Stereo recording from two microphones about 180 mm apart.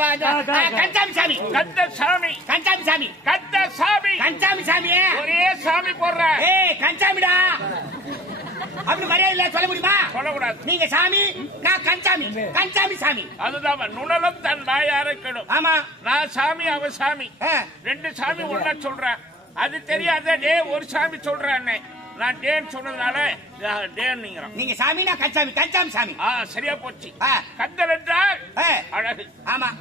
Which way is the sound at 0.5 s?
10° right (ahead or behind).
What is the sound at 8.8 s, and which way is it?
A man's voice, 15° right (ahead or behind).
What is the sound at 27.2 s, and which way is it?
Speech, 15° right (ahead or behind).